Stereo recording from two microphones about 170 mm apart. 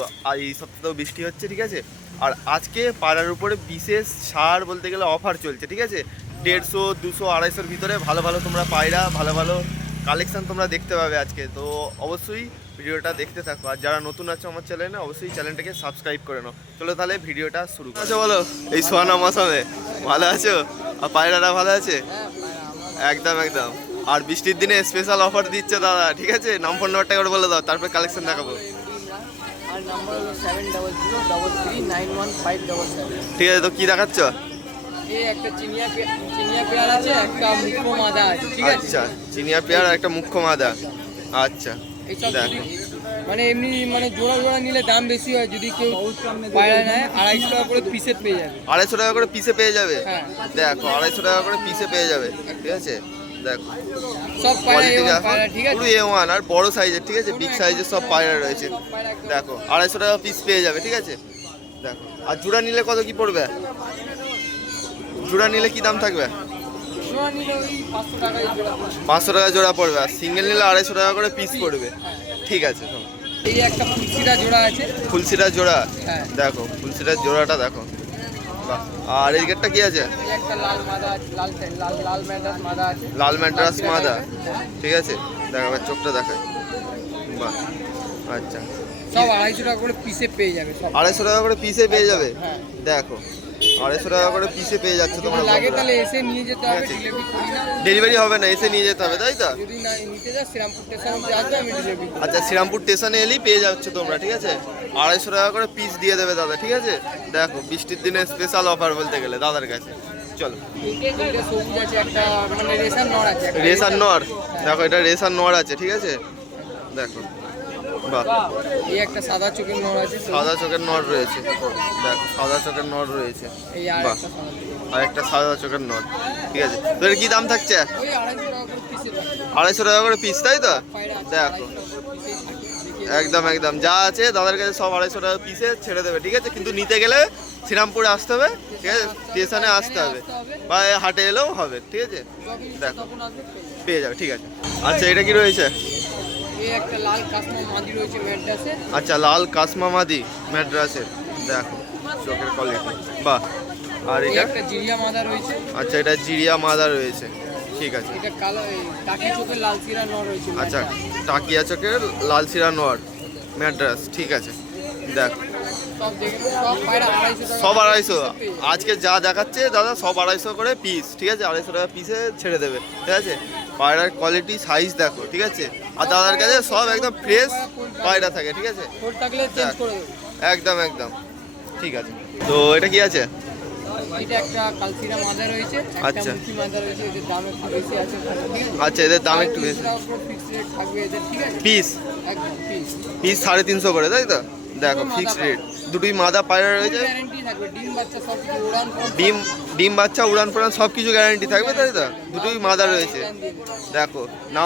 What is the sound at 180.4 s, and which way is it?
Speech, 5° right (ahead or behind).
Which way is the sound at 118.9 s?
75° right (ahead or behind).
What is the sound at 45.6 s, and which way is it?
Speech, 80° right.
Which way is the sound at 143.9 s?
10° right (ahead or behind).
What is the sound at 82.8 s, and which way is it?
Speech, 15° right (ahead or behind).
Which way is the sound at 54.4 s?
90° right.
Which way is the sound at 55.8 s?
Centre (ahead or behind).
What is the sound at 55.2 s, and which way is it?
Speech, 80° right.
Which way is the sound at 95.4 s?
65° right (ahead or behind).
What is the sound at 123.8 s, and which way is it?
Speech, 80° right.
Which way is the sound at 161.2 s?
Centre (ahead or behind).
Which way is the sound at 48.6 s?
5° left (ahead or behind).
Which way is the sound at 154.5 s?
75° right (ahead or behind).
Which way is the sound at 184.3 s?
40° right (ahead or behind).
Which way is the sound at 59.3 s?
10° right (ahead or behind).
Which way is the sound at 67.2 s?
40° right (ahead or behind).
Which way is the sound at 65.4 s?
10° left (ahead or behind).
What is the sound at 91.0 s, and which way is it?
Speech, 15° left (ahead or behind).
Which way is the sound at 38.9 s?
15° left (ahead or behind).